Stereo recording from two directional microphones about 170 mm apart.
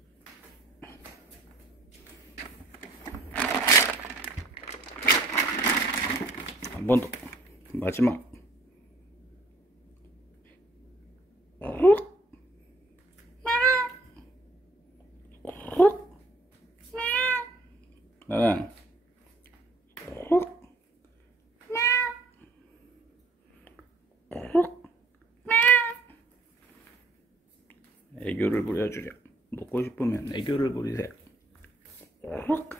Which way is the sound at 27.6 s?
10° left (ahead or behind).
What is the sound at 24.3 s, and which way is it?
Cough, 10° left (ahead or behind).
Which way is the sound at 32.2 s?
10° left (ahead or behind).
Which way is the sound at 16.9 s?
10° left (ahead or behind).